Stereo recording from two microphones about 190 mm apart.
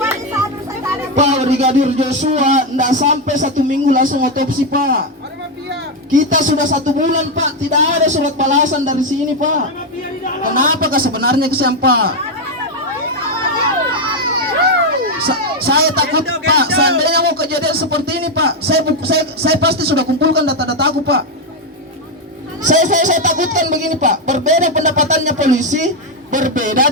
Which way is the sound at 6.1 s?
45° right (ahead or behind).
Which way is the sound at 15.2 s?
55° right (ahead or behind).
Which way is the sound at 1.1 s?
35° right (ahead or behind).